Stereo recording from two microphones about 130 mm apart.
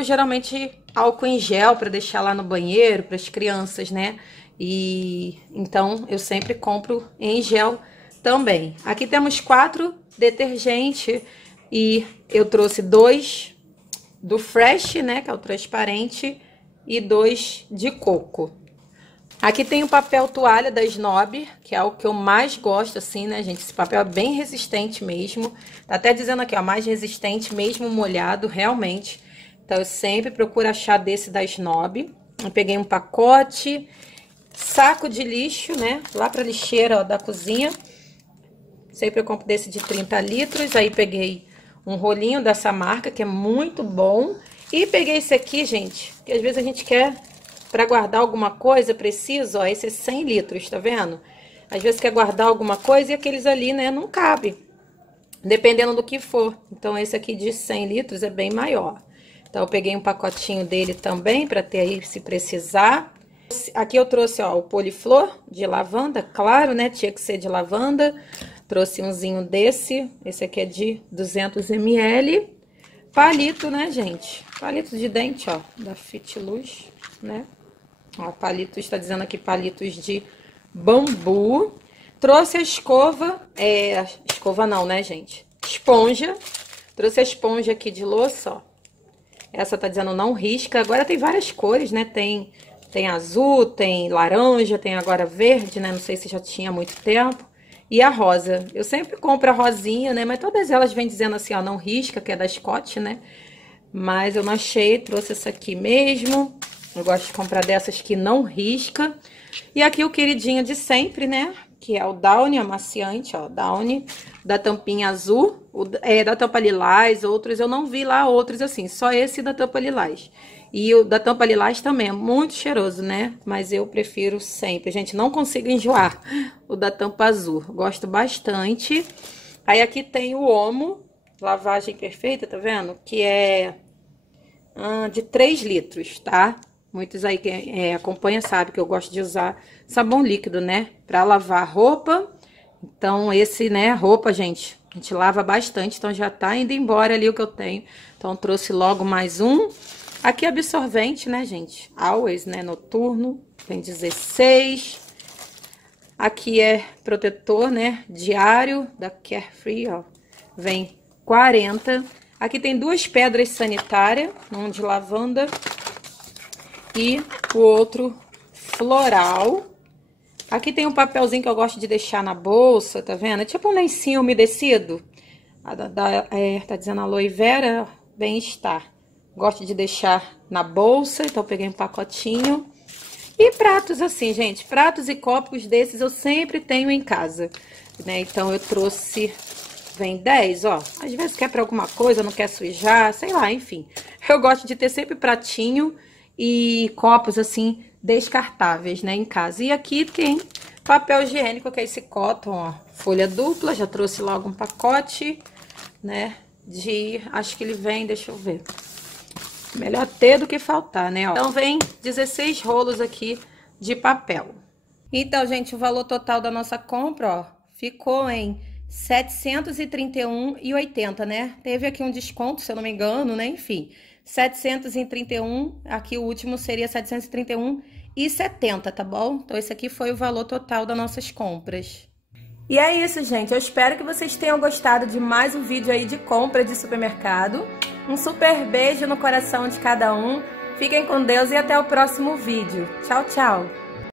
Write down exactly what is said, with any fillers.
geralmente álcool em gel para deixar lá no banheiro para as crianças, né? E então eu sempre compro em gel também. Aqui temos quatro detergentes e eu trouxe dois do Fresh, né, que é o transparente, e dois de coco. Aqui tem o papel toalha da Snob, que é o que eu mais gosto, assim, né, gente? Esse papel é bem resistente mesmo. Tá até dizendo aqui, ó, mais resistente mesmo molhado, realmente. Então, eu sempre procuro achar desse da Snob. Eu peguei um pacote, saco de lixo, né, lá pra lixeira, ó, da cozinha. Sempre eu compro desse de trinta litros. Aí, peguei um rolinho dessa marca, que é muito bom. E peguei esse aqui, gente, que às vezes a gente quer... Para guardar alguma coisa, preciso, ó, esse é cem litros, tá vendo? Às vezes quer guardar alguma coisa e aqueles ali, né, não cabe. Dependendo do que for. Então, esse aqui de cem litros é bem maior. Então, eu peguei um pacotinho dele também, para ter aí, se precisar. Aqui eu trouxe, ó, o Poliflor de lavanda, claro, né, tinha que ser de lavanda. Trouxe umzinho desse, esse aqui é de duzentos mililitros. Palito, né, gente? Palito de dente, ó, da Fitluz, né? Ó, palito, está dizendo aqui palitos de bambu. Trouxe a escova, é, escova não, né, gente? Esponja. Trouxe a esponja aqui de louça, ó. Essa tá dizendo não risca. Agora tem várias cores, né? Tem, tem azul, tem laranja, tem agora verde, né? Não sei se já tinha há muito tempo. E a rosa. Eu sempre compro a rosinha, né? Mas todas elas vêm dizendo assim, ó, não risca, que é da Scott, né? Mas eu não achei, trouxe essa aqui mesmo. Eu gosto de comprar dessas que não risca. E aqui o queridinho de sempre, né? Que é o Downy amaciante, ó. Downy da tampinha azul. O, é, da tampa lilás, outros eu não vi lá, outros assim. Só esse da tampa lilás. E o da tampa lilás também é muito cheiroso, né? Mas eu prefiro sempre. Gente, não consigo enjoar o da tampa azul. Gosto bastante. Aí aqui tem o Omo. Lavagem perfeita, tá vendo? Que é ah, de três litros, tá? Muitos aí que é, acompanham sabem que eu gosto de usar sabão líquido, né? Pra lavar roupa. Então, esse, né, roupa, gente, a gente lava bastante. Então, já tá indo embora ali o que eu tenho. Então, trouxe logo mais um. Aqui, absorvente, né, gente? Always, né, noturno. Tem dezesseis. Aqui é protetor, né, diário da Carefree, ó. Vem quarenta. Aqui tem duas pedras sanitárias. Um de lavanda. E o outro floral. Aqui tem um papelzinho que eu gosto de deixar na bolsa, tá vendo? É tipo um lencinho umedecido. A da, da, é, tá dizendo aloe vera, bem-estar. Gosto de deixar na bolsa, então eu peguei um pacotinho. E pratos assim, gente. Pratos e copos desses eu sempre tenho em casa, né? Então eu trouxe... Vem dez, ó. Às vezes quer pra alguma coisa, não quer sujar, sei lá, enfim. Eu gosto de ter sempre pratinho e copos assim descartáveis, né, em casa. E aqui tem papel higiênico, que é esse cotton, ó, folha dupla. Já trouxe logo um pacote, né, de, acho que ele vem, deixa eu ver, melhor ter do que faltar, né, ó. Então vem dezesseis rolos aqui de papel. Então, gente, o valor total da nossa compra, ó, ficou em setecentos e trinta e um reais e oitenta centavos, né? Teve aqui um desconto, se eu não me engano, né? Enfim, setecentos e trinta e um, aqui o último seria setecentos e trinta e um reais e setenta centavos, tá bom? Então, esse aqui foi o valor total das nossas compras. E é isso, gente. Eu espero que vocês tenham gostado de mais um vídeo aí de compra de supermercado. Um super beijo no coração de cada um. Fiquem com Deus e até o próximo vídeo. Tchau, tchau!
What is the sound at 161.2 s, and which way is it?
A woman's voice, 15° left (ahead or behind).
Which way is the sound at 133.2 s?
5° left (ahead or behind).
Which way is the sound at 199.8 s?
Centre (ahead or behind).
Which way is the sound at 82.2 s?
Centre (ahead or behind).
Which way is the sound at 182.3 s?
15° left (ahead or behind).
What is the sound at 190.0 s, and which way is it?
Speech, centre (ahead or behind).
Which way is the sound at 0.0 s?
5° left (ahead or behind).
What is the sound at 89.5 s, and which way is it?
A woman's voice, 10° left (ahead or behind).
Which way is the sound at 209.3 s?
15° left (ahead or behind).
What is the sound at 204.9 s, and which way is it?
Speech, centre (ahead or behind).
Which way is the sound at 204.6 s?
15° left (ahead or behind).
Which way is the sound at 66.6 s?
Centre (ahead or behind).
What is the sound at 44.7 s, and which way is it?
Speech, 5° right (ahead or behind).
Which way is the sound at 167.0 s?
Centre (ahead or behind).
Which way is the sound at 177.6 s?
Centre (ahead or behind).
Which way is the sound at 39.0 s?
5° left (ahead or behind).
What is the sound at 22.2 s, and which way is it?
Speech, 5° left (ahead or behind).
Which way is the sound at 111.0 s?
5° left (ahead or behind).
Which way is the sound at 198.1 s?
20° left (ahead or behind).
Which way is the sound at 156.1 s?
Centre (ahead or behind).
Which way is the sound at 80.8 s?
15° right (ahead or behind).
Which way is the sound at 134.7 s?
10° left (ahead or behind).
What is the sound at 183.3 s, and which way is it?
Speech, centre (ahead or behind).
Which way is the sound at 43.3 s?
10° right (ahead or behind).